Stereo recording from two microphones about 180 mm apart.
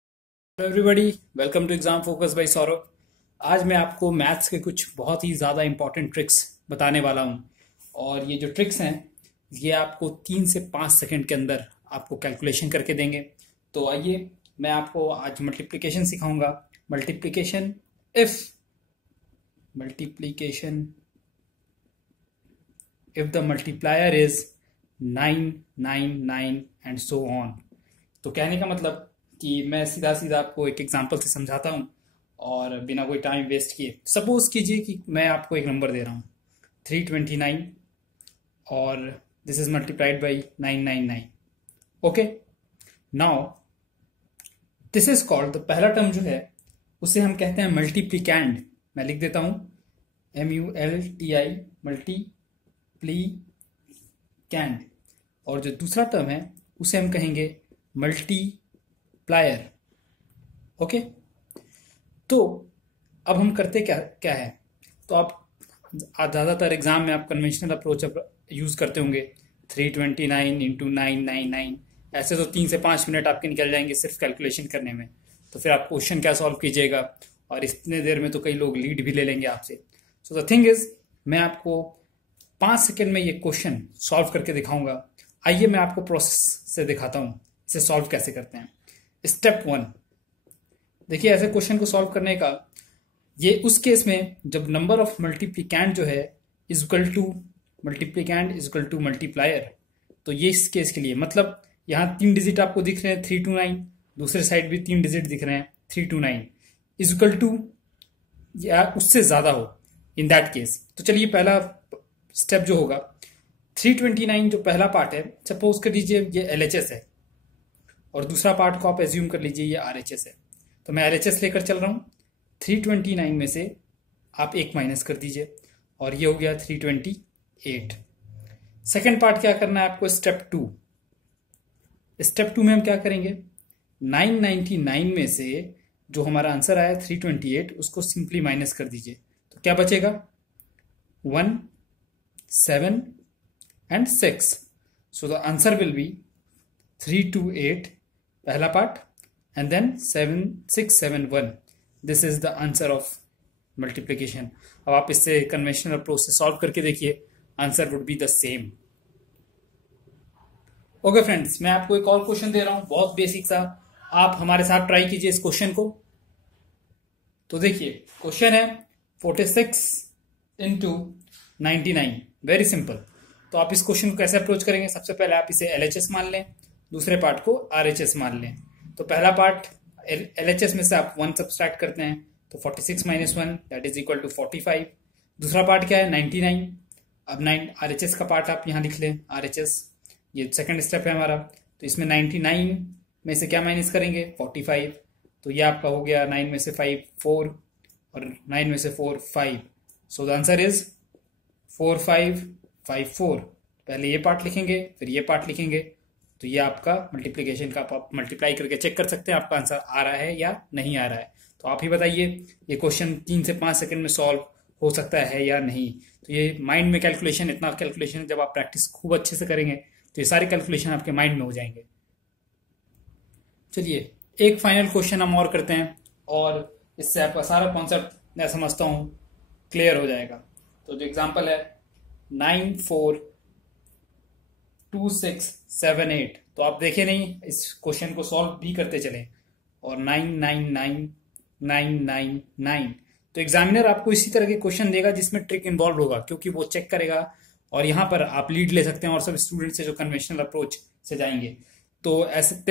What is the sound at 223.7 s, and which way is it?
Speech, 45° left (ahead or behind).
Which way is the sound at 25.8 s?
60° left (ahead or behind).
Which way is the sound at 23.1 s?
55° left (ahead or behind).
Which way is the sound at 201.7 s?
55° left (ahead or behind).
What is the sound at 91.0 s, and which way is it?
A man's voice, 55° left (ahead or behind).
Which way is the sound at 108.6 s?
50° left (ahead or behind).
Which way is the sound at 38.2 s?
55° left (ahead or behind).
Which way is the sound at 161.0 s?
55° left (ahead or behind).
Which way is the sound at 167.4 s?
50° left (ahead or behind).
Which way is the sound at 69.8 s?
55° left (ahead or behind).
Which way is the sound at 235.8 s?
60° left (ahead or behind).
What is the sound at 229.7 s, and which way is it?
Speech, 55° left (ahead or behind).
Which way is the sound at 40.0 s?
55° left (ahead or behind).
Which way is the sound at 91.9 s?
55° left (ahead or behind).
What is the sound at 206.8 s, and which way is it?
Speech, 55° left (ahead or behind).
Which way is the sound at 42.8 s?
55° left (ahead or behind).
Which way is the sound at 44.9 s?
55° left (ahead or behind).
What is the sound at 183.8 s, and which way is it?
Speech, 60° left (ahead or behind).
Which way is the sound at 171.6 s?
55° left (ahead or behind).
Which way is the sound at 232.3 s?
55° left (ahead or behind).